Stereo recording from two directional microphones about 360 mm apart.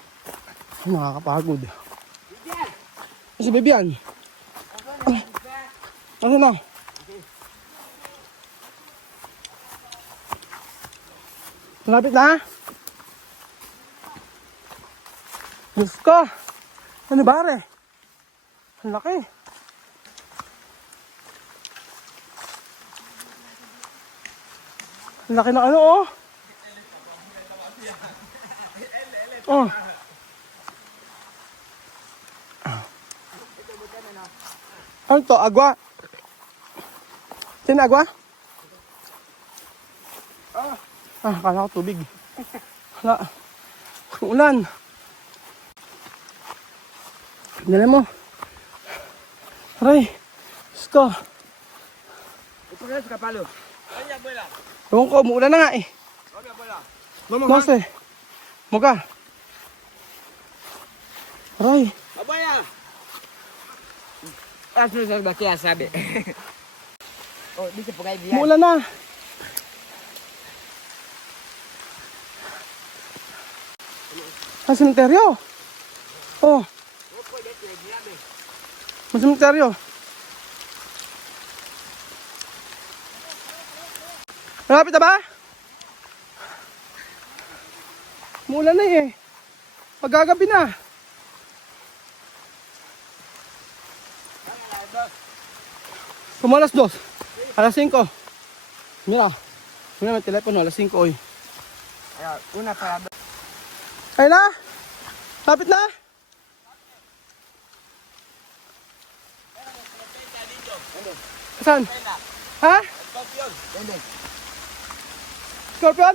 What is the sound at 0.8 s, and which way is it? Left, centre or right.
Speech, centre.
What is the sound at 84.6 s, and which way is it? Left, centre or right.
Speech, centre.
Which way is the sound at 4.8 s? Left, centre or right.
Centre.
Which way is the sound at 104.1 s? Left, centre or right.
Centre.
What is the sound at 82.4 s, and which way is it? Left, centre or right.
Rain, centre.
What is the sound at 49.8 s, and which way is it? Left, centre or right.
Speech, centre.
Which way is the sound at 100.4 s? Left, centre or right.
Left.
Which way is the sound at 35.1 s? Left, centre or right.
Centre.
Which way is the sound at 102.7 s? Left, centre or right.
Centre.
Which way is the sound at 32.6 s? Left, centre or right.
Centre.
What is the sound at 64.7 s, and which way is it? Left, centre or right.
Speech, left.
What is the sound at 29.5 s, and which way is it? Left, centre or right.
Speech, centre.